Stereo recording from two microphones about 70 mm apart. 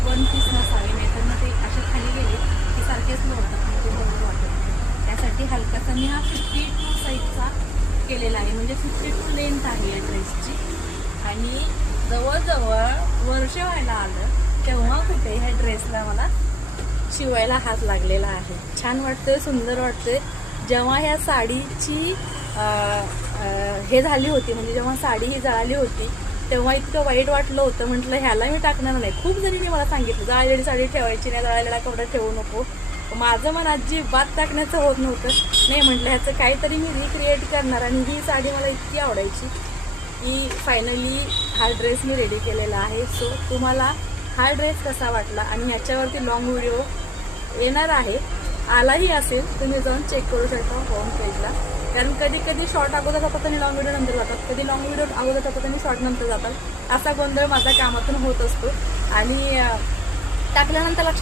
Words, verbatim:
One piece नसावे, नाहीतर मग ते अशा खाली गेले की सारखेच लोळतात, म्हणजे बरोबर वाटत. त्यासाठी हलकासा मी हा फिफ्टी टू साईजचा केलेला आहे, म्हणजे फिफ्टी टू लेंथ आहे या ड्रेसची. आणि जवळजवळ वर्ष व्हायला आलं तेव्हा कुठे ह्या ड्रेसला मला शिवायला हात लागलेला आहे. छान वाटतंय, सुंदर वाटतंय. जेव्हा ह्या साडीची हे झाली होती, म्हणजे जेव्हा साडी ही जळाली होती तेव्हा इतकं वाईट वाटलं होतं. म्हटलं ह्याला मी टाकणार नाही. खूप जणींनी मला सांगितलं जळालेली साडी ठेवायची नाही, जळालेला कपडा ठेवू नको. माझं मन अजिबात टाकण्याचं होत नव्हतं. नाही म्हटलं ह्याचं काहीतरी मी रिक्रिएट करणार. आणि ही साडी मला इतकी आवडायची की फायनली हा ड्रेस मी रेडी केलेला आहे. सो तुम्हाला हा ड्रेस कसा वाटला, आणि ह्याच्यावरती लॉंग व्हिडिओ येणार आहे, आलाही असेल, तुम्ही जाऊन चेक करू शकता होम पेजला. कारण कधी कधी शॉर्ट अगोदर जातात आणि लॉंग व्हिडिओ नंतर जातात, कधी लॉंग व्हिडिओ अगोदर जातात आणि शॉर्ट नंतर जातात. असा गोंधळ माझा कामातून होत असतो. आणि टाकल्यानंतर लक्षात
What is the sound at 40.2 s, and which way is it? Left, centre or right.
Speech, left.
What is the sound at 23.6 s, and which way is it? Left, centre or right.
Speech, left.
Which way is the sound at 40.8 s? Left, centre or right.
Left.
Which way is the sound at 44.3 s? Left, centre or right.
Left.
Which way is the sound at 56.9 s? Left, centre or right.
Left.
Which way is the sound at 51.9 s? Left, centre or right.
Left.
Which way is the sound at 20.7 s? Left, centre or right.
Left.